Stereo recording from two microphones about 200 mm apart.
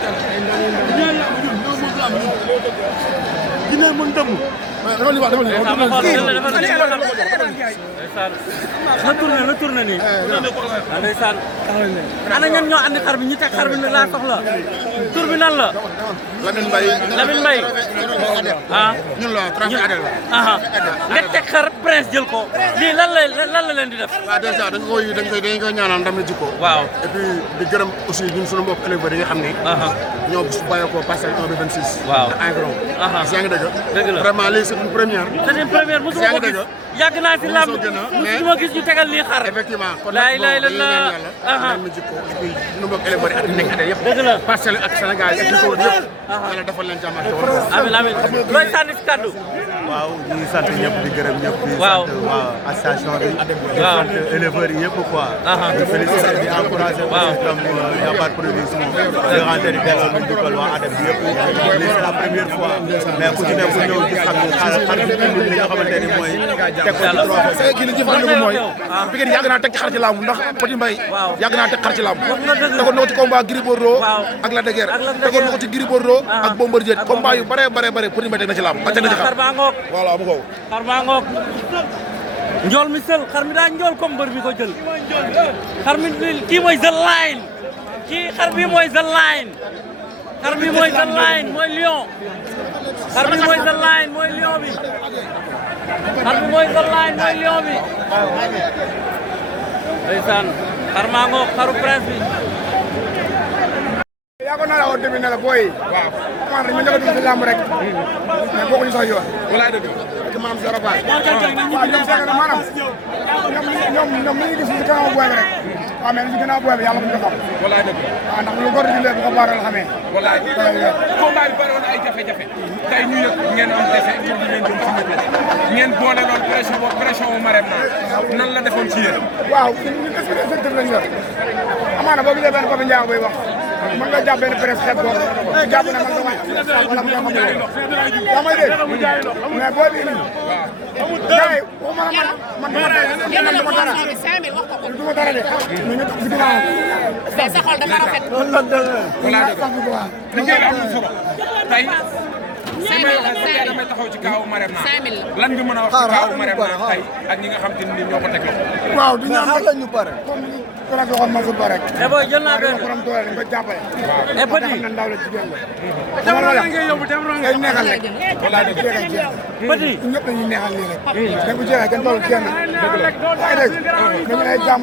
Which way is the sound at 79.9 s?
35° right (ahead or behind).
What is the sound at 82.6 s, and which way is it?
A man's voice, 20° right (ahead or behind).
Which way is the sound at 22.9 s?
5° right (ahead or behind).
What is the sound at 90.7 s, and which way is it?
Speech, 5° left (ahead or behind).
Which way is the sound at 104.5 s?
10° right (ahead or behind).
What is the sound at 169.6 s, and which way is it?
Speech, 15° right (ahead or behind).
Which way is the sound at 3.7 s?
20° right (ahead or behind).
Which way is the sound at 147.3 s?
40° left (ahead or behind).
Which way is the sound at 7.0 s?
60° left (ahead or behind).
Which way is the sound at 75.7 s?
Centre (ahead or behind).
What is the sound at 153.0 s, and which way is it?
Chatter, 50° left (ahead or behind).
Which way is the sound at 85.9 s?
Centre (ahead or behind).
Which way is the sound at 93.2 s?
15° left (ahead or behind).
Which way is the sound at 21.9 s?
5° right (ahead or behind).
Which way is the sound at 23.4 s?
5° left (ahead or behind).